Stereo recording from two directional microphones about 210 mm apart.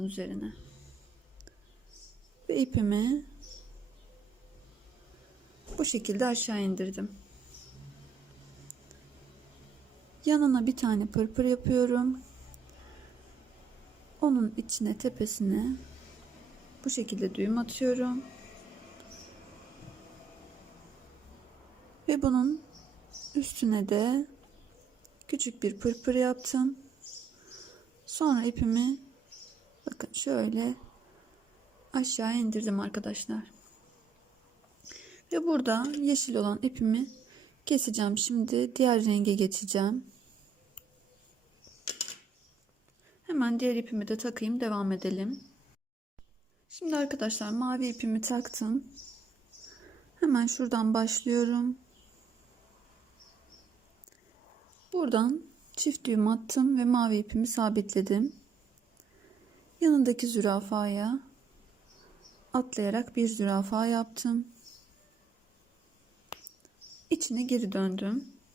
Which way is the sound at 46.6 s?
5° right (ahead or behind).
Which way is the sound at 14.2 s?
15° right (ahead or behind).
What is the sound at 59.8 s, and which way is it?
A woman's voice, 15° right (ahead or behind).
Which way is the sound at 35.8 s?
15° right (ahead or behind).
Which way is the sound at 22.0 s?
25° right (ahead or behind).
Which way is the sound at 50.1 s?
15° right (ahead or behind).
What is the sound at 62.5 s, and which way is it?
A woman's voice, 10° right (ahead or behind).